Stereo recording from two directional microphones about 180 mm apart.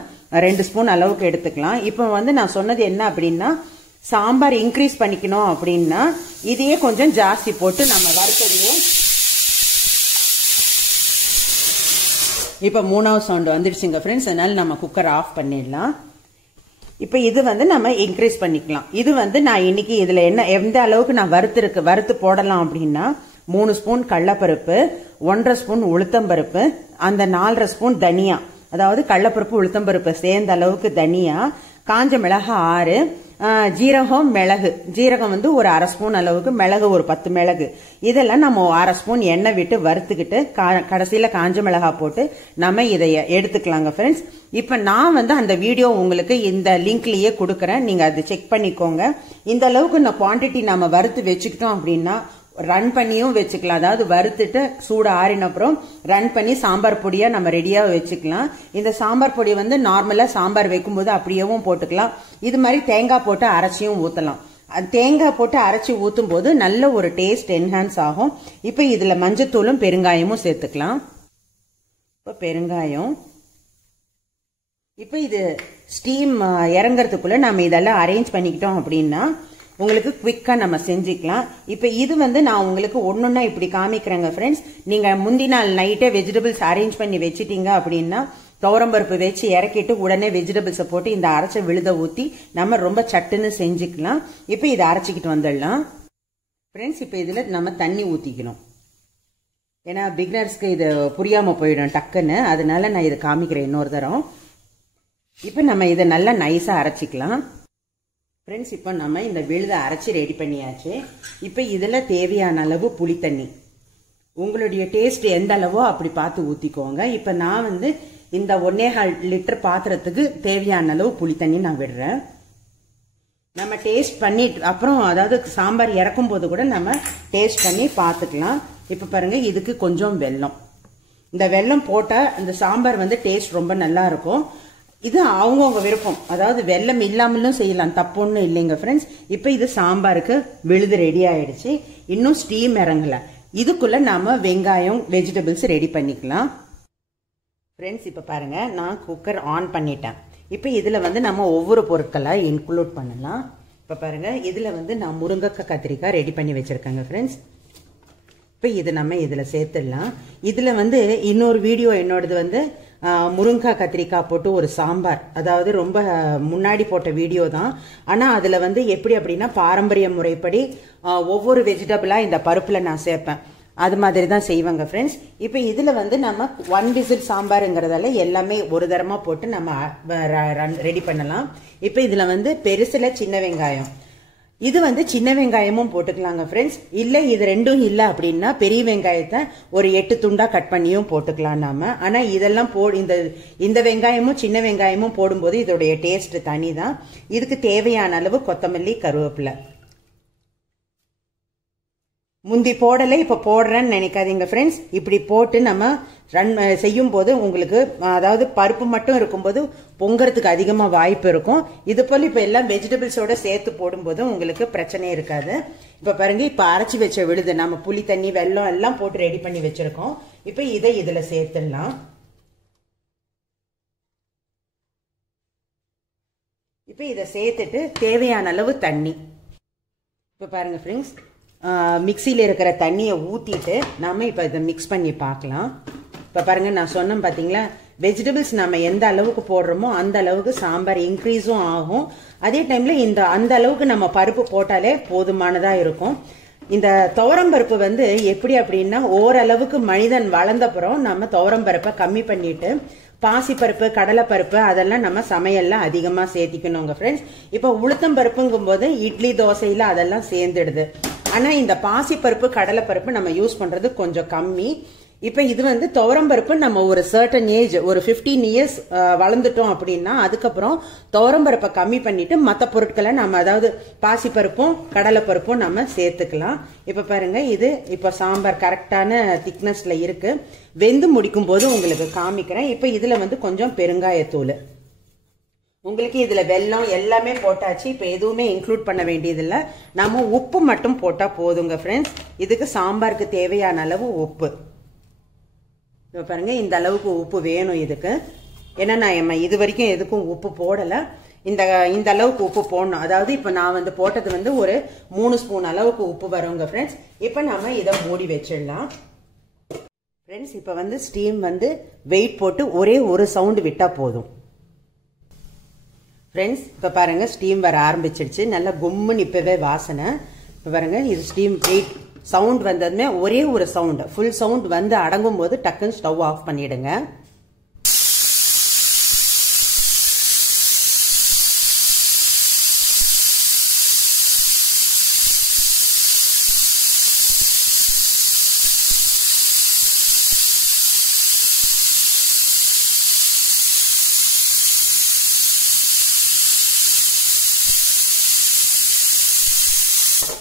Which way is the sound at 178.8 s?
Centre (ahead or behind).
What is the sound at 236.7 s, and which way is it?
Speech, 35° right (ahead or behind).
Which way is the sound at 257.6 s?
35° right (ahead or behind).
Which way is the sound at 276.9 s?
35° right (ahead or behind).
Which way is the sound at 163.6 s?
30° right (ahead or behind).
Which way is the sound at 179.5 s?
35° right (ahead or behind).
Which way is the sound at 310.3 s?
10° right (ahead or behind).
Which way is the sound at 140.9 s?
35° right (ahead or behind).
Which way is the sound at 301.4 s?
5° right (ahead or behind).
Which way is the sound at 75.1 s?
25° right (ahead or behind).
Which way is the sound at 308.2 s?
25° right (ahead or behind).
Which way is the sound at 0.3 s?
15° right (ahead or behind).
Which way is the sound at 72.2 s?
10° right (ahead or behind).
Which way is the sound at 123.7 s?
35° right (ahead or behind).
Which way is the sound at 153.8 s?
5° right (ahead or behind).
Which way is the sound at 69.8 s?
5° right (ahead or behind).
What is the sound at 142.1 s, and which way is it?
Speech, 50° right (ahead or behind).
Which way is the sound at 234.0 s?
20° right (ahead or behind).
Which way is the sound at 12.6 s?
30° left (ahead or behind).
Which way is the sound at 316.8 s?
25° right (ahead or behind).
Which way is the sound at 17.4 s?
15° right (ahead or behind).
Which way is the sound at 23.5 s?
10° right (ahead or behind).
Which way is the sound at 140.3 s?
50° right (ahead or behind).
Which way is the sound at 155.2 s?
35° right (ahead or behind).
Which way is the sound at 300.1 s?
15° right (ahead or behind).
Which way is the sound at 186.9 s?
30° right (ahead or behind).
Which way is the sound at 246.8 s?
40° right (ahead or behind).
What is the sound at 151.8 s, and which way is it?
Speech, 15° left (ahead or behind).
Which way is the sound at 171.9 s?
Centre (ahead or behind).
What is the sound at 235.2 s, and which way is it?
Speech, 35° right (ahead or behind).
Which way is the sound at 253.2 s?
40° right (ahead or behind).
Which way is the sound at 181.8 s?
40° right (ahead or behind).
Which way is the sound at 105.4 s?
25° right (ahead or behind).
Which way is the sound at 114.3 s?
40° right (ahead or behind).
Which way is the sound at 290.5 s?
5° right (ahead or behind).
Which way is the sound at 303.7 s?
15° right (ahead or behind).